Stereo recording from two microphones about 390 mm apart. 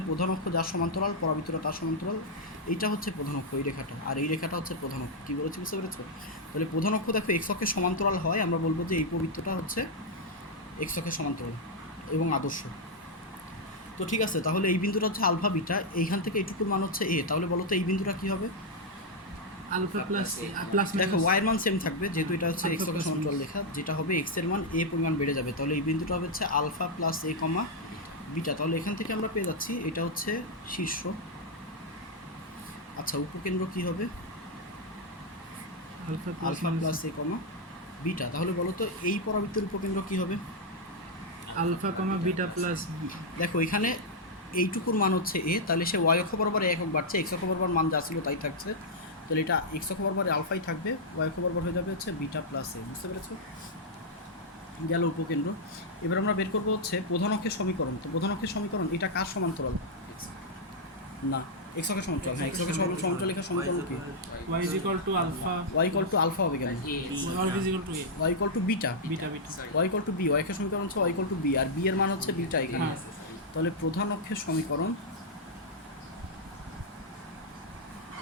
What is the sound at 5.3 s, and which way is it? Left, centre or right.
Speech, left.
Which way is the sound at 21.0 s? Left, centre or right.
Left.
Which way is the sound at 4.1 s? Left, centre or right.
Left.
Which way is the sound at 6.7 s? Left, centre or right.
Left.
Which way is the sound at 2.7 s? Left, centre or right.
Left.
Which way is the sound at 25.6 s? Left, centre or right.
Left.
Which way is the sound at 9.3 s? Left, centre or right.
Left.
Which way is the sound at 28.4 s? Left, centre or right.
Left.